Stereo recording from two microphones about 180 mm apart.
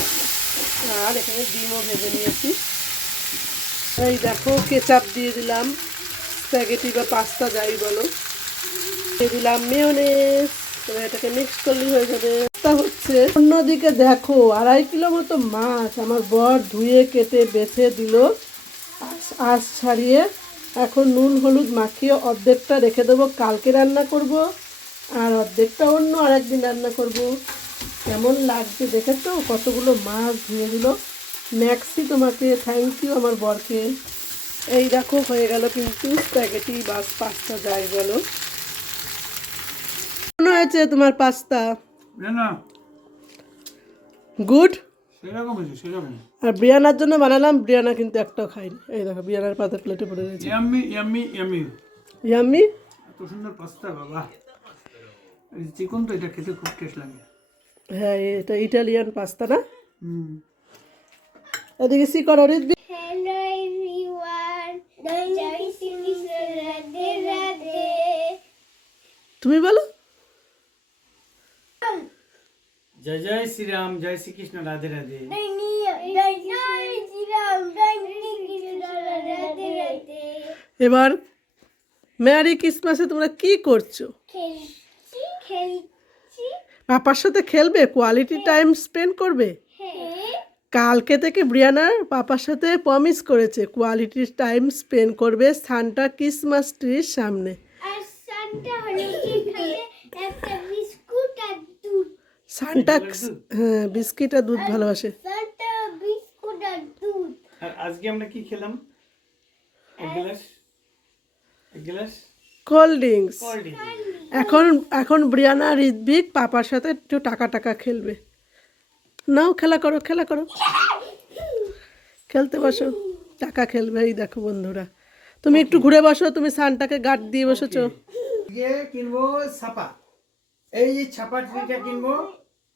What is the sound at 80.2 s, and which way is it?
Female singing, centre (ahead or behind).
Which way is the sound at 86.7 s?
5° left (ahead or behind).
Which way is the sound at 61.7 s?
15° right (ahead or behind).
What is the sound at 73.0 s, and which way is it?
Speech, 10° right (ahead or behind).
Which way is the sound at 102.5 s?
Centre (ahead or behind).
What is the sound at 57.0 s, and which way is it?
Speech, 10° right (ahead or behind).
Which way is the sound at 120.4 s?
15° right (ahead or behind).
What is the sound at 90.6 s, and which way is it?
Speech, 5° left (ahead or behind).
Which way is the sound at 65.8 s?
5° left (ahead or behind).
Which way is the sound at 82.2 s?
Centre (ahead or behind).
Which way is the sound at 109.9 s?
5° right (ahead or behind).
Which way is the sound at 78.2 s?
15° right (ahead or behind).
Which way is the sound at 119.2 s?
Centre (ahead or behind).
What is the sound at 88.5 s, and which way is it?
Speech, 5° left (ahead or behind).